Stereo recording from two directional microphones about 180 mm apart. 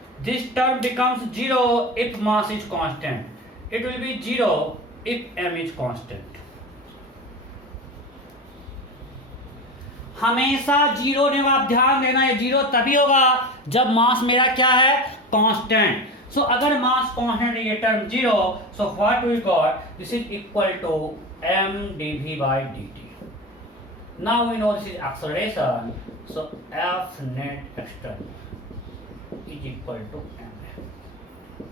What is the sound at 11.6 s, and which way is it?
A man's voice, 60° left (ahead or behind).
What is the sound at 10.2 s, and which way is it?
Speech, 5° left (ahead or behind).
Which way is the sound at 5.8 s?
5° right (ahead or behind).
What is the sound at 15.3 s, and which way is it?
Speech, 55° left (ahead or behind).